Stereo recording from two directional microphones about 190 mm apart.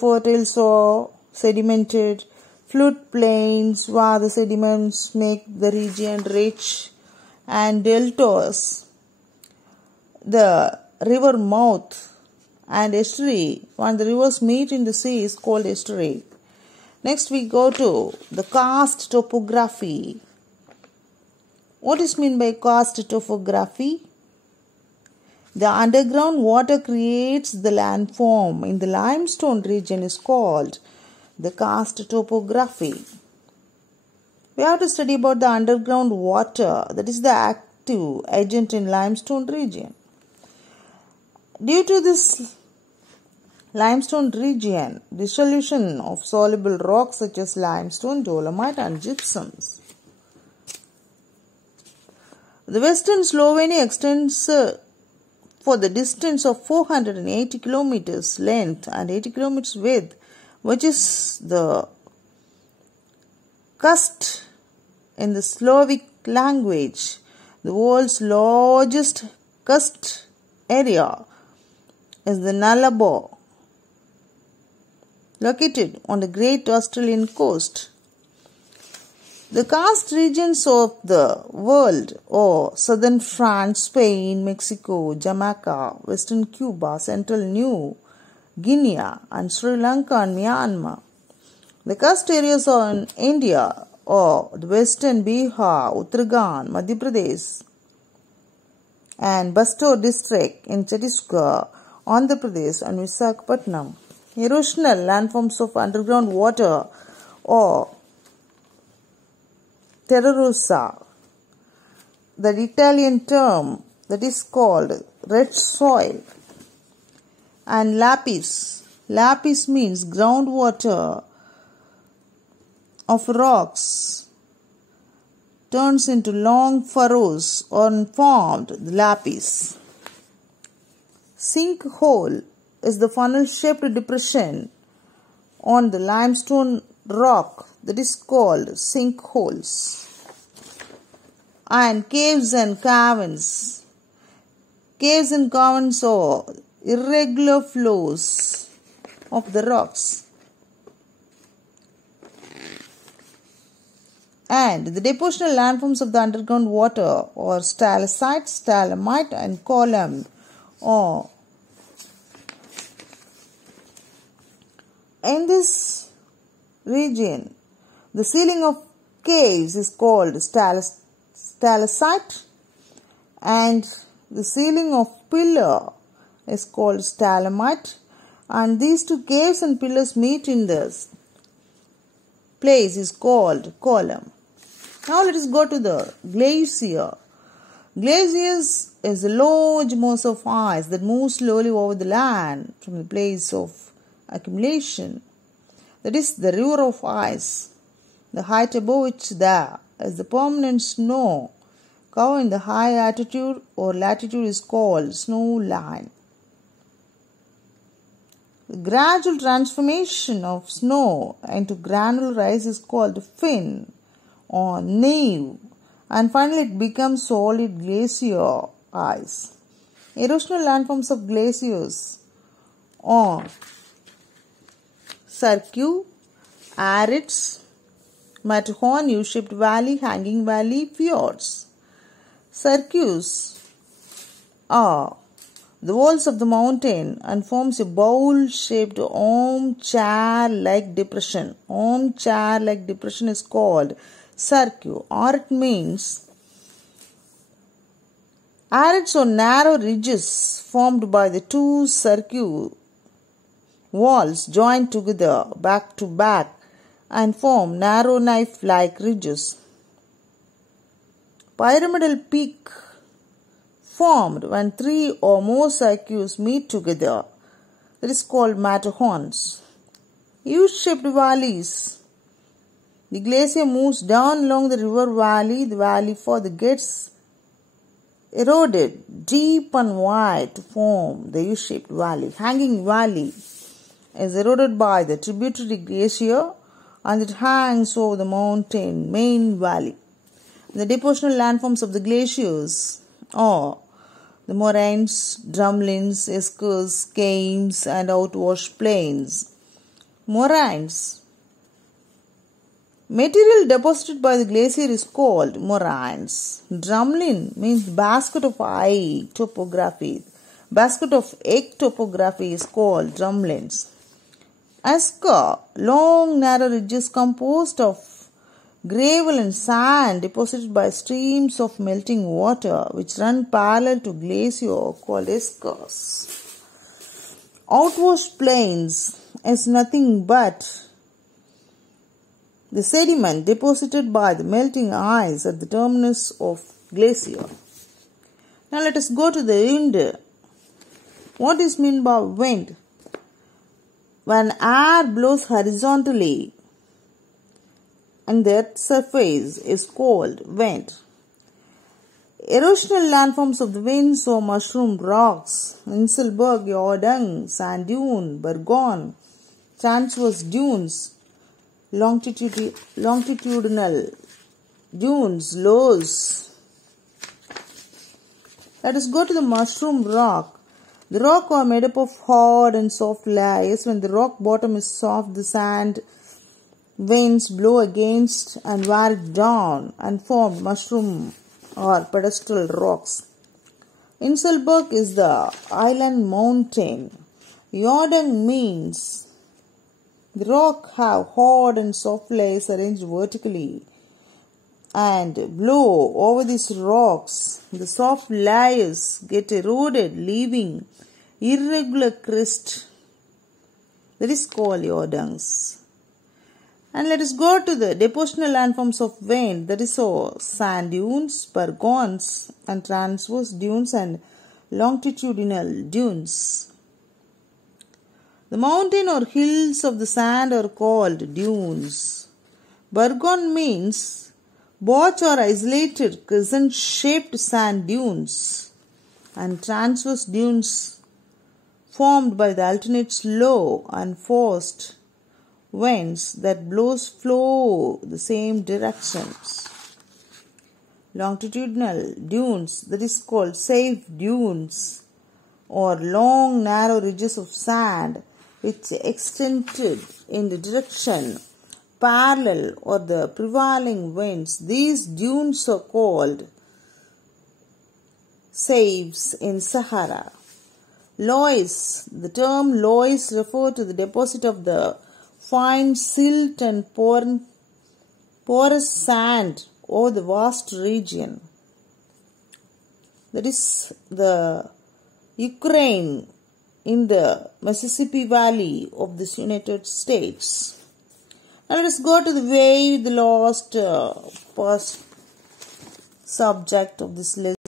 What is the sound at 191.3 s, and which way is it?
Speech, 5° right (ahead or behind).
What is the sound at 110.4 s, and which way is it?
A woman's voice, 15° left (ahead or behind).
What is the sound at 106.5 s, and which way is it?
A woman's voice, 10° left (ahead or behind).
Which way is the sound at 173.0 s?
15° left (ahead or behind).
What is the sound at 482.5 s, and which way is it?
A woman's voice, 30° left (ahead or behind).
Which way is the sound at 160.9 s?
15° right (ahead or behind).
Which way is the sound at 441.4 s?
10° left (ahead or behind).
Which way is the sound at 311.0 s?
Centre (ahead or behind).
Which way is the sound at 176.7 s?
15° left (ahead or behind).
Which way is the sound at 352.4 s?
15° left (ahead or behind).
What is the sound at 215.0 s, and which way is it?
Speech, 15° left (ahead or behind).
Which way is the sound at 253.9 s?
Centre (ahead or behind).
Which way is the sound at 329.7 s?
15° left (ahead or behind).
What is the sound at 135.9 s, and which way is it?
Speech, 15° left (ahead or behind).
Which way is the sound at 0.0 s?
10° left (ahead or behind).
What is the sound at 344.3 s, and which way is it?
A woman's voice, 15° left (ahead or behind).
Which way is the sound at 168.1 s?
15° left (ahead or behind).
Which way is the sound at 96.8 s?
15° right (ahead or behind).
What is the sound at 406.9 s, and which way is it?
Speech, centre (ahead or behind).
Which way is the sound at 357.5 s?
15° left (ahead or behind).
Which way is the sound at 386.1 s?
20° left (ahead or behind).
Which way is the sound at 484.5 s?
20° left (ahead or behind).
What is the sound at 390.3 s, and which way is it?
Speech, 30° left (ahead or behind).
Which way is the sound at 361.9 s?
20° left (ahead or behind).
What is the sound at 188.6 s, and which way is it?
A woman's voice, 5° right (ahead or behind).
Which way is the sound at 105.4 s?
15° right (ahead or behind).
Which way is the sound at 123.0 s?
15° right (ahead or behind).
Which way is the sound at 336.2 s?
Centre (ahead or behind).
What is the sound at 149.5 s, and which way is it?
Speech, centre (ahead or behind).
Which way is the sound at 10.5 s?
5° right (ahead or behind).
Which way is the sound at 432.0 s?
Centre (ahead or behind).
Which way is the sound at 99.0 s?
10° left (ahead or behind).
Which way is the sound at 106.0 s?
Centre (ahead or behind).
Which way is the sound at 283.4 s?
Centre (ahead or behind).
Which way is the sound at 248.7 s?
Centre (ahead or behind).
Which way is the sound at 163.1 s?
15° left (ahead or behind).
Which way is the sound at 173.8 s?
15° left (ahead or behind).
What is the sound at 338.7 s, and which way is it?
A woman's voice, centre (ahead or behind).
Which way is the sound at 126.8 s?
Centre (ahead or behind).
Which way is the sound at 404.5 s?
Centre (ahead or behind).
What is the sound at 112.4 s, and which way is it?
A woman's voice, 15° left (ahead or behind).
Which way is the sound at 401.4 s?
35° right (ahead or behind).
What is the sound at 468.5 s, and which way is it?
A woman's voice, 30° left (ahead or behind).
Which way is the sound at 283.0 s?
15° left (ahead or behind).